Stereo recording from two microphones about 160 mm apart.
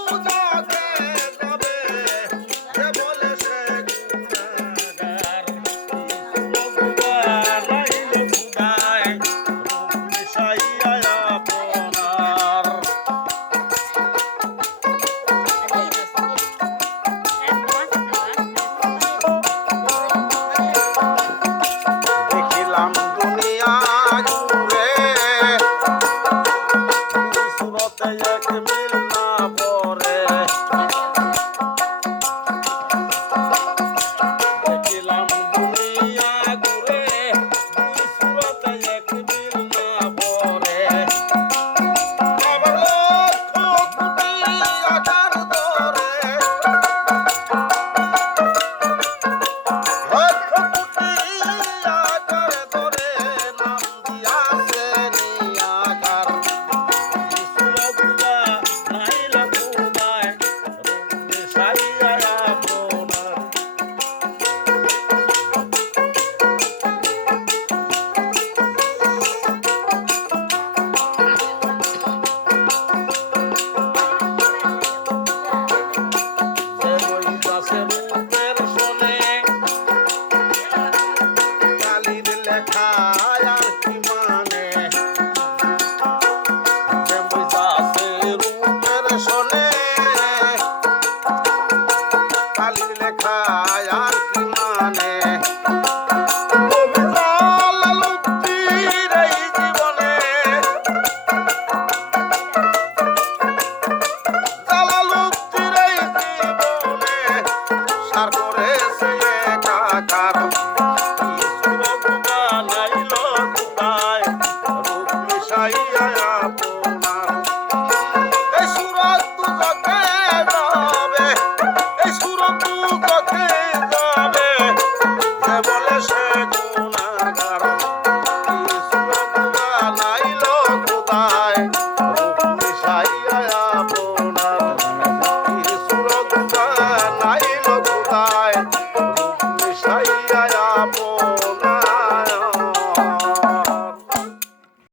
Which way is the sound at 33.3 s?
25° left (ahead or behind).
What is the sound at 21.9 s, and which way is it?
Music, 15° right (ahead or behind).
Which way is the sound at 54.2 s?
30° right (ahead or behind).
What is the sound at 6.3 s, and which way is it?
Music, 55° right (ahead or behind).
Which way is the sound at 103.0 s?
5° right (ahead or behind).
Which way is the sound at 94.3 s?
20° right (ahead or behind).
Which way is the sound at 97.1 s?
5° left (ahead or behind).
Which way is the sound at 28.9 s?
15° left (ahead or behind).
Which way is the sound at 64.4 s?
55° right (ahead or behind).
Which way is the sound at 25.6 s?
10° right (ahead or behind).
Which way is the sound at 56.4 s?
50° right (ahead or behind).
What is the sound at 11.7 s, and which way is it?
Music, 60° right (ahead or behind).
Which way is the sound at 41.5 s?
50° left (ahead or behind).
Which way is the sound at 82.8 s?
60° right (ahead or behind).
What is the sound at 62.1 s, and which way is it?
Music, 55° right (ahead or behind).